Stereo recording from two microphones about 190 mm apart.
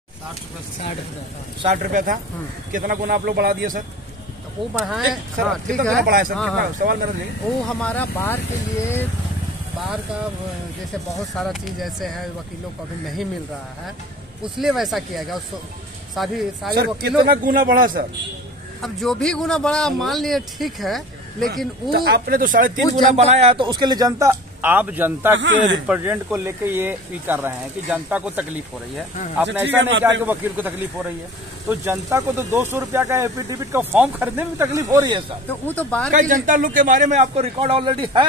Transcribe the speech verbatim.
साठ रुपया था। कितना गुना आप लोग बढ़ा दिए सर? वो बढ़ाए सर, हाँ, कितना गुना बढ़ाए सर? हाँ, हाँ, सवाल मेरा नहीं। वो हमारा बार के लिए बार का जैसे बहुत सारा चीज ऐसे है वकीलों को अभी नहीं मिल रहा है, उसलिए वैसा किया गया। सभी सारे वकीलों कितना गुना बढ़ा सर? अब जो भी गुना बढ़ा मान लिए ठीक है, लेकिन वो तो आपने तो साढ़े तीन गुना बनाया है, तो उसके लिए जनता, आप जनता हाँ, के रिप्रेजेंट को लेके ये भी कर रहे हैं कि जनता को तकलीफ हो रही है। हाँ, आपने ऐसा नहीं कहा कि वकील को तकलीफ हो रही है, तो जनता को तो दो सौ रुपया का एफिडेविट का फॉर्म खरीदने में भी तकलीफ हो रही है सर। तो वो तो बार जनता लोग के बारे में आपको रिकॉर्ड ऑलरेडी है।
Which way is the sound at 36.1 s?
45° right (ahead or behind).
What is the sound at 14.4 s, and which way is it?
Speech, centre (ahead or behind).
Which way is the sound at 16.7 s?
55° right (ahead or behind).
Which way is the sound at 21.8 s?
55° right (ahead or behind).